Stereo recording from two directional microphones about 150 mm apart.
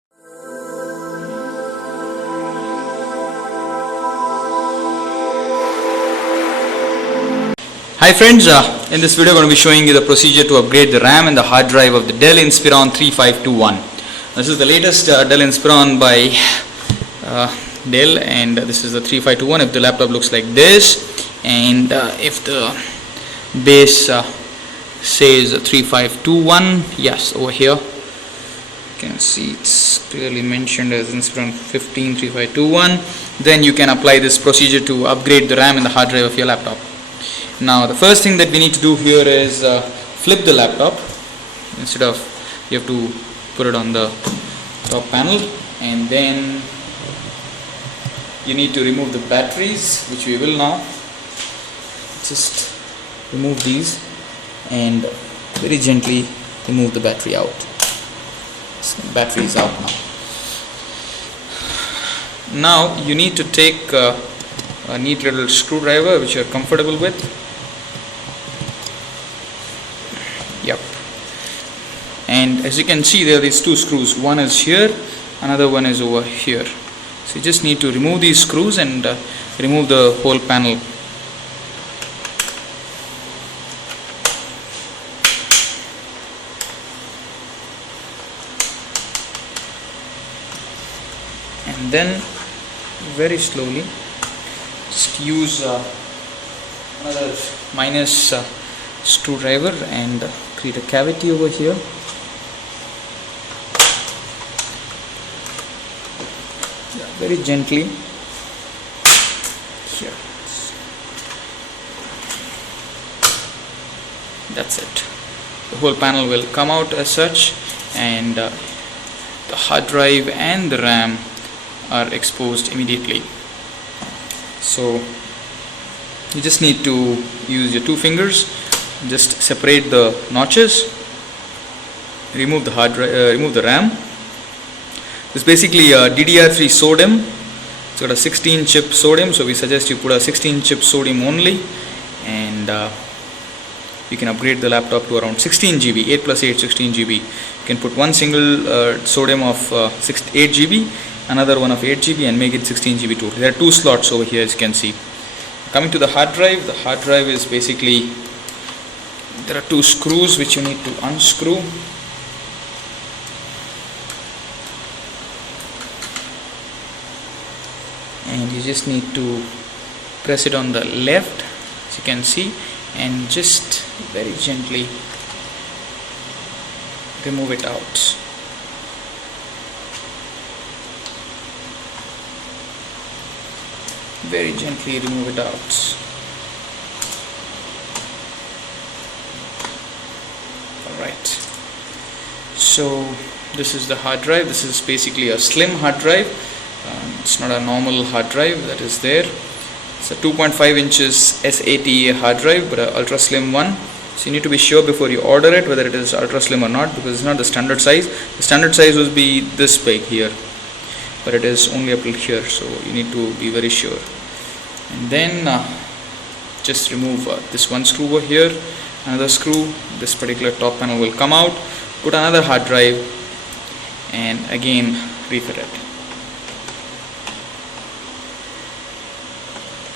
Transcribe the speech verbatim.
Hi friends, uh, in this video I'm going to be showing you the procedure to upgrade the RAM and the hard drive of the Dell Inspiron three five two one. This is the latest uh, Dell Inspiron by uh, Dell, and uh, this is the three five two one. If the laptop looks like this, and uh, if the base uh, says three five two one, yes, over here you can see it's clearly mentioned as Inspiron fifteen three five two one. Then you can apply this procedure to upgrade the RAM and the hard drive of your laptop. Now the first thing that we need to do here is uh, flip the laptop. Instead of, you have to put it on the top panel, and then you need to remove the batteries, which we will now. Just remove these and very gently remove the battery out. So the battery is out now. Now you need to take uh, a neat little screwdriver which you are comfortable with. Yep. And as you can see, there are these two screws. One is here, another one is over here. So you just need to remove these screws and uh, remove the whole panel. And then very slowly just use uh, another minus uh, screwdriver and uh, create a cavity over here. Yeah, very gently here. That's it. The whole panel will come out as such, and uh, the hard drive and the RAM are exposed immediately. So you just need to use your two fingers, just separate the notches, remove the hard drive, uh, remove the RAM. This is basically a D D R three SODIMM. It's got a sixteen chip SODIMM, so we suggest you put a sixteen chip SODIMM only, and uh, you can upgrade the laptop to around sixteen G B, eight plus eight, sixteen G B. You can put one single uh, SODIMM of uh, six, eight G B, another one of eight G B, and make it sixteen G B total. There are two slots over here, as you can see. Coming to the hard drive, the hard drive is basically, there are two screws which you need to unscrew. And you just need to press it on the left, as you can see, and just very gently remove it out. Very gently remove it out. Alright, so this is the hard drive. This is basically a slim hard drive. Um, it's not a normal hard drive that is there. It's a two point five inches S A T A hard drive, but an ultra slim one. So you need to be sure before you order it whether it is ultra slim or not, because it's not the standard size. The standard size would be this big here, but it is only up till here, so you need to be very sure. And then uh, just remove uh, this one screw over here, another screw. This particular top panel will come out. Put another hard drive and again refit it.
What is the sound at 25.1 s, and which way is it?
A man's voice, 5° right (ahead or behind).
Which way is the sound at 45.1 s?
20° right (ahead or behind).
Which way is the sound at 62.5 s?
5° left (ahead or behind).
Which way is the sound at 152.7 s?
10° left (ahead or behind).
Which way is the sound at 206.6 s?
Centre (ahead or behind).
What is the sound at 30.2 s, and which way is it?
A man's voice, 5° left (ahead or behind).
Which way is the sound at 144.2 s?
Centre (ahead or behind).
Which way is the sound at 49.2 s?
30° right (ahead or behind).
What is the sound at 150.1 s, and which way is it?
Speech, 10° left (ahead or behind).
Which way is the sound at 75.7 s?
15° left (ahead or behind).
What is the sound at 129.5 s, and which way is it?
Speech, 10° left (ahead or behind).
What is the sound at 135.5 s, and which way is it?
Speech, 10° left (ahead or behind).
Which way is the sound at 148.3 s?
10° left (ahead or behind).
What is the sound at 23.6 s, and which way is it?
A man's voice, centre (ahead or behind).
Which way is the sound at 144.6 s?
10° left (ahead or behind).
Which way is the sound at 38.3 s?
10° right (ahead or behind).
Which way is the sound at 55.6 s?
55° left (ahead or behind).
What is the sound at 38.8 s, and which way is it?
A man's voice, 30° right (ahead or behind).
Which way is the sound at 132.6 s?
10° left (ahead or behind).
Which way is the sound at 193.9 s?
10° left (ahead or behind).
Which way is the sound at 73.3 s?
15° right (ahead or behind).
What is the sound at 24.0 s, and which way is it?
Speech, 10° left (ahead or behind).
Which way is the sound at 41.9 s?
5° right (ahead or behind).